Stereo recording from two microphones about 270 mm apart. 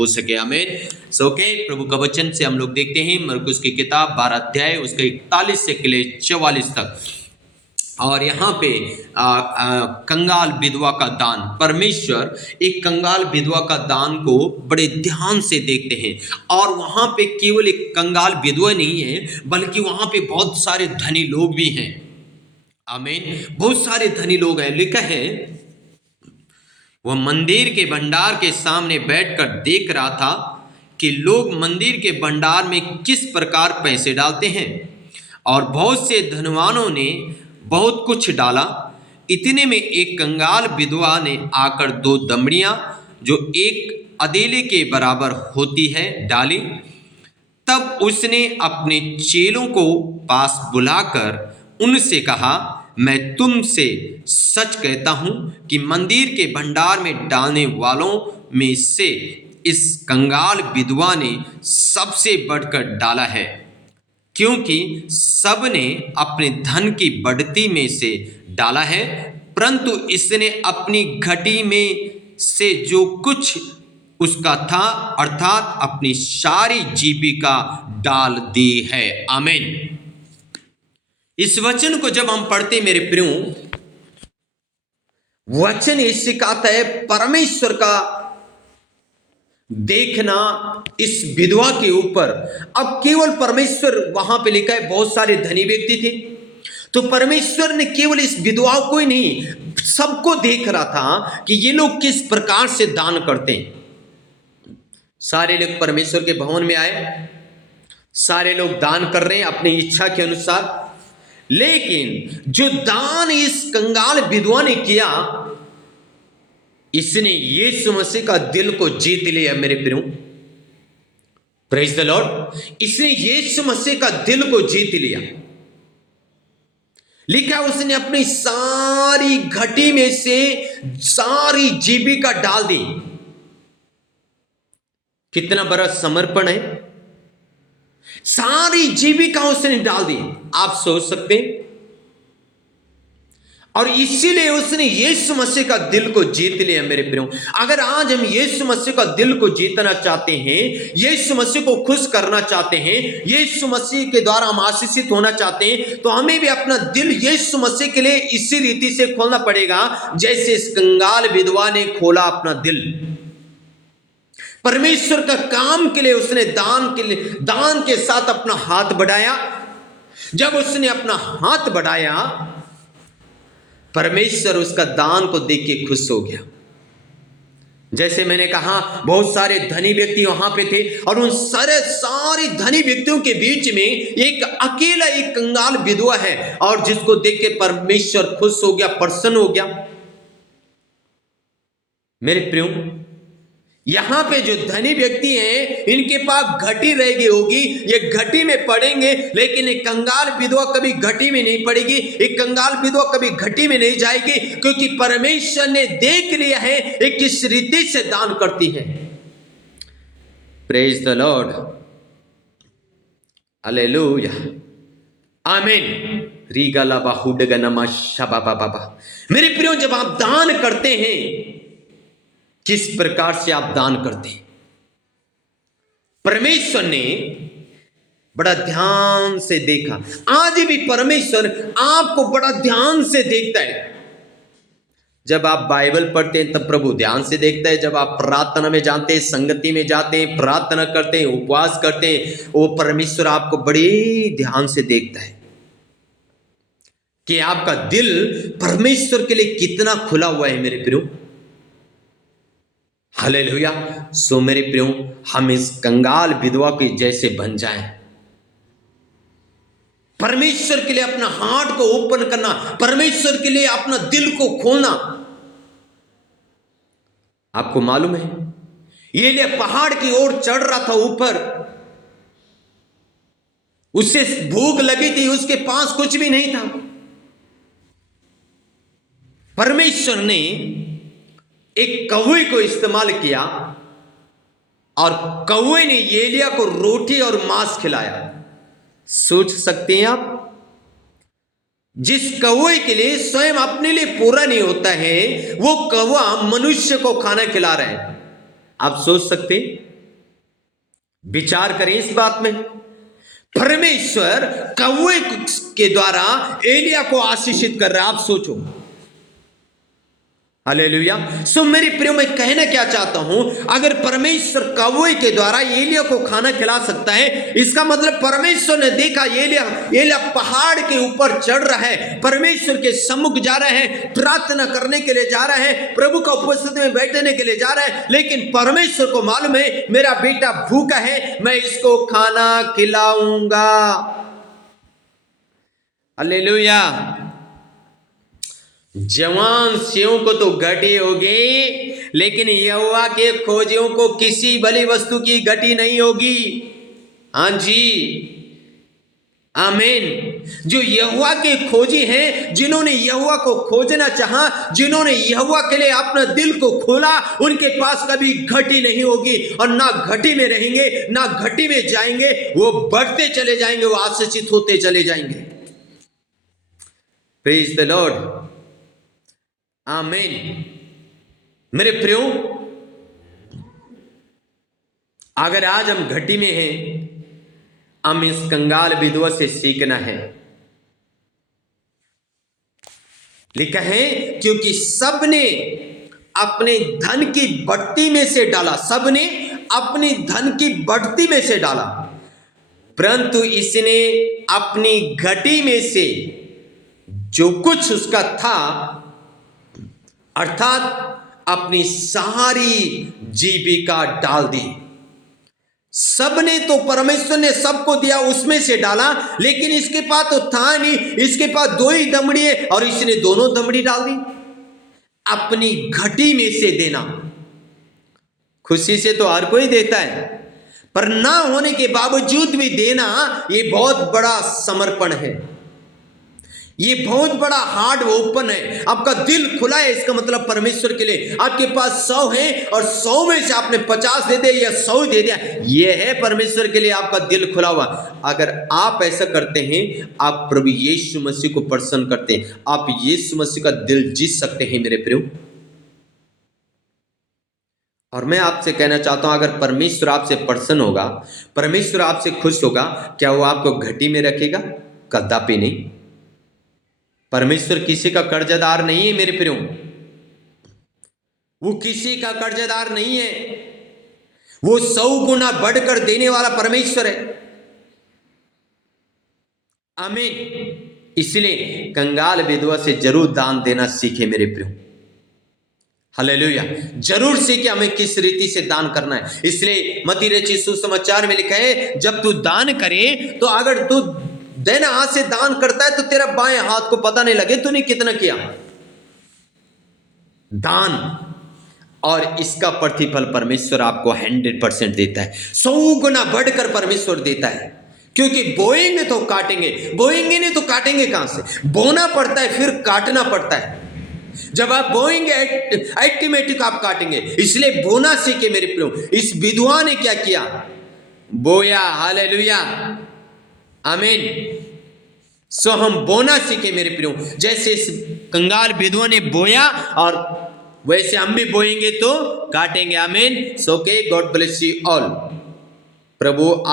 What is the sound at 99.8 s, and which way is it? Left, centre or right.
A man's voice, centre.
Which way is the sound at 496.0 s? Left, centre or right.
Centre.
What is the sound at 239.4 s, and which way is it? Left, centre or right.
A man's voice, centre.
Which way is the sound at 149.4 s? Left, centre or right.
Centre.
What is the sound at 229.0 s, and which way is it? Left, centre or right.
A man's voice, centre.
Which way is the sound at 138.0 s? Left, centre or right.
Centre.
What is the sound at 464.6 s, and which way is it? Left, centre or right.
A man's voice, centre.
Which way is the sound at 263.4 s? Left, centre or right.
Centre.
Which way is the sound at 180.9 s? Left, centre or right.
Centre.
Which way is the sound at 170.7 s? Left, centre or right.
Centre.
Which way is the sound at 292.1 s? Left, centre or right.
Centre.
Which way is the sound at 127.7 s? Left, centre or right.
Centre.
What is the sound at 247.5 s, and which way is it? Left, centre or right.
A man's voice, centre.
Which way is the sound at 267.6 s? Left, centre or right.
Centre.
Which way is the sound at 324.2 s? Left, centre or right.
Centre.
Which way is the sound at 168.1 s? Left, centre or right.
Centre.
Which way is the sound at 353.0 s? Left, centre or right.
Centre.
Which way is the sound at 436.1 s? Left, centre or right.
Centre.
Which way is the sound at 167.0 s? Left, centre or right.
Centre.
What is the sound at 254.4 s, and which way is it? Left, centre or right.
A man's voice, centre.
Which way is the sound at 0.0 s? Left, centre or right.
Centre.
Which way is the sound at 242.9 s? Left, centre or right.
Centre.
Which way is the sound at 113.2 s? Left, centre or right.
Centre.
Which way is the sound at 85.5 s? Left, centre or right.
Centre.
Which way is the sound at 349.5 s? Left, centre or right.
Centre.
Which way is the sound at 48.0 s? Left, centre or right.
Centre.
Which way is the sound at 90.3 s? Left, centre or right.
Centre.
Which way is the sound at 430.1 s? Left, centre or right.
Centre.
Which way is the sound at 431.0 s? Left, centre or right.
Centre.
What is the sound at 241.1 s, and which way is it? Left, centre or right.
A man's voice, centre.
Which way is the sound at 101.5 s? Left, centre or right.
Centre.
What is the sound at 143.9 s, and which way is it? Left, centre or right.
A man's voice, centre.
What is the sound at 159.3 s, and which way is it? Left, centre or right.
A man's voice, centre.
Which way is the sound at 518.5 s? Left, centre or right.
Left.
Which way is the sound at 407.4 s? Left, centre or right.
Centre.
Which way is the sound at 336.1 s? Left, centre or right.
Centre.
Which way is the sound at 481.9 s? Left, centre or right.
Centre.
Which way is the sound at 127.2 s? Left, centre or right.
Centre.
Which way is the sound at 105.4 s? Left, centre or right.
Centre.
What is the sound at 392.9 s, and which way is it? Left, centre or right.
A man's voice, centre.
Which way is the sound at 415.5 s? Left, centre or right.
Centre.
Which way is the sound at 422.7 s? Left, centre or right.
Centre.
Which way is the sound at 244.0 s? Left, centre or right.
Centre.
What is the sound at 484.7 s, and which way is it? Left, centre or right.
A man's voice, centre.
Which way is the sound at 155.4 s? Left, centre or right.
Centre.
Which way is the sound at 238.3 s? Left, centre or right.
Centre.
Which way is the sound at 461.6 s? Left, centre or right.
Centre.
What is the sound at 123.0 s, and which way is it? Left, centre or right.
A man's voice, centre.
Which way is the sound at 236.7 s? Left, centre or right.
Centre.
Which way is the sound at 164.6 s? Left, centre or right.
Centre.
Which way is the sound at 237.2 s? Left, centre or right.
Centre.